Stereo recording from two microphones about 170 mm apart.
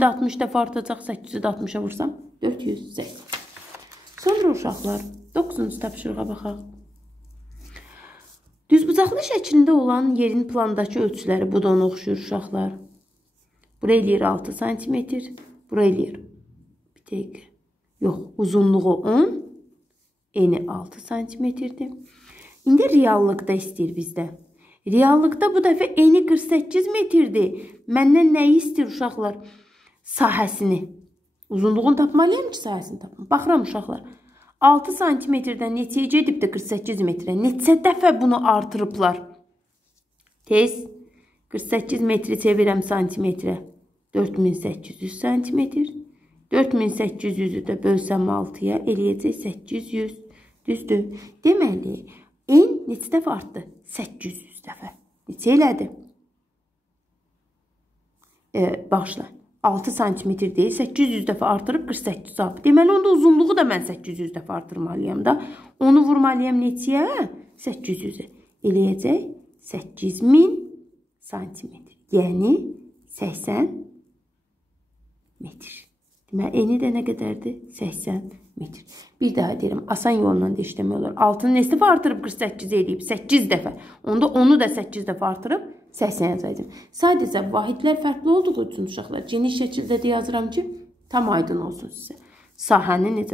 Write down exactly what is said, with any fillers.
altmış dəfə artacaq, səkkizi də altmışa vursam, dörd yüz səksən. Sonra uşaqlar, doqquzuncu tapşırığa baxaq. Düzbucaqlı şəklində olan yerin plandakı ölçüləri bu da ona oxşuyur uşaqlar. Bura eləyir altı santimetr, bura eləyir. Bir dəqiqə. Yox, uzunluğu on, eni altı santimetrdir. İndi reallıqda istəyir bizdə. Reallıqda bu dəfə eni qırx səkkiz metrdir. Məndən nəyi istəyir uşaqlar? Sahəsini. Uzunluğunu tapmalıyam ki, sahəsini tapım. Baxıram uşaqlar. altı santimetrdən neçəyə gedib də qırx səkkiz metrə? Neçə dəfə bunu artırıblar? Tez. qırx səkkiz metri çevirəm santimetrə. dörd min səkkiz yüz santimetr. dörd min səkkiz yüzü də bölsəm altıya eləyəcək səkkiz yüz. Düzdür. Deməli, en neçə dəfə artdı? səkkiz yüz dəfə. Neçə elədi? E, Bağışla. altı santimetr deyil, səkkiz yüz dəfə artırıb qırx səkkiz alıb. Deməli, onda uzunluğu da mən səkkiz yüz dəfə artırmalıyam da. Onu vurmalıyam neçəyə? səkkiz yüzə. Eləyəcək səkkiz min santimetr. Yəni, səksən metr. Deməli, eni də nə qədərdir? səksən metr. Bir daha deyirəm, asan yolla da işləmək olur. altını neçə dəfə artırıb qırx səkkiz eləyib? səkkiz dəfə. Onda onu da səkkiz dəfə artırıb səksən yazacaqdım. Sadəcə vahidlər fərqli olduğu üçün uşaqlar geniş şəkildə də yazıram ki, tam aydın olsun sizə. Sahəni necə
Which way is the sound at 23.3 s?
10° right (ahead or behind).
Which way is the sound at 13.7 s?
10° right (ahead or behind).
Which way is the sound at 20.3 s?
10° right (ahead or behind).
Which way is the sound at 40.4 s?
5° right (ahead or behind).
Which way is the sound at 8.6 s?
5° right (ahead or behind).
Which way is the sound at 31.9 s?
15° right (ahead or behind).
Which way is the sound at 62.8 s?
Centre (ahead or behind).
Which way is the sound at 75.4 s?
15° right (ahead or behind).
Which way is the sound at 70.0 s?
10° right (ahead or behind).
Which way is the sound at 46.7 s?
5° right (ahead or behind).